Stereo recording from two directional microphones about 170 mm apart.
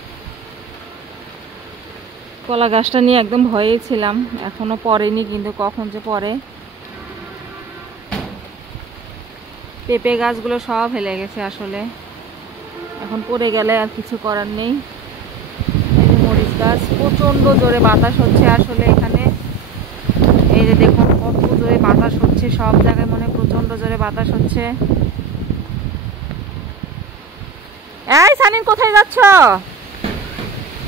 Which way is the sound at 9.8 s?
10° right (ahead or behind).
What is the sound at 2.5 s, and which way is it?
Speech, 35° right (ahead or behind).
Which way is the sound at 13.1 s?
20° right (ahead or behind).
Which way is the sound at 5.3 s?
15° right (ahead or behind).